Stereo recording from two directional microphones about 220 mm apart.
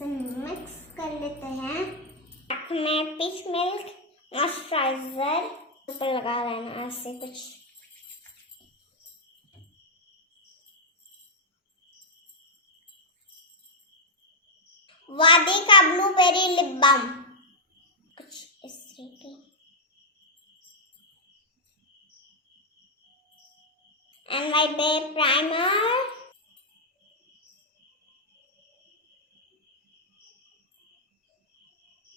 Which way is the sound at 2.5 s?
25° left (ahead or behind).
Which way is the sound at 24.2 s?
25° left (ahead or behind).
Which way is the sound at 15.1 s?
20° left (ahead or behind).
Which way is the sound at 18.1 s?
20° left (ahead or behind).